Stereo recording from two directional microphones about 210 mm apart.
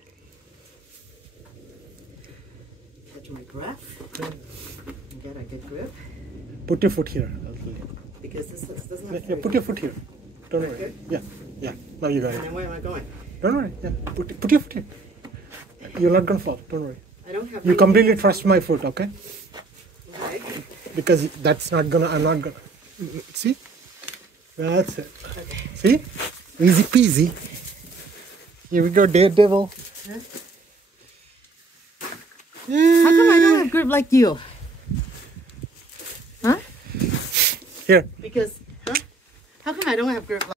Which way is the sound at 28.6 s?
40° right (ahead or behind).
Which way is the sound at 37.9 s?
50° right (ahead or behind).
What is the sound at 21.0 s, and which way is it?
Speech, 55° right (ahead or behind).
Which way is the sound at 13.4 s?
50° right (ahead or behind).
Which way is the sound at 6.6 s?
45° right (ahead or behind).